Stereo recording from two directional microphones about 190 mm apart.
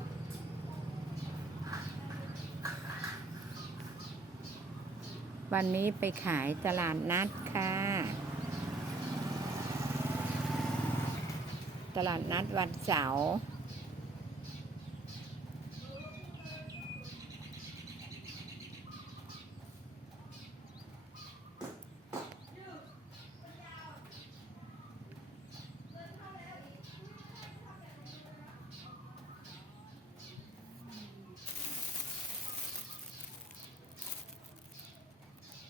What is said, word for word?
วันนี้ไปขายตลาดนัดค่ะตลาดนัดวันเสาร์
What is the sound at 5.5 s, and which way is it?
A woman's voice, 10° right (ahead or behind).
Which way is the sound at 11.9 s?
20° right (ahead or behind).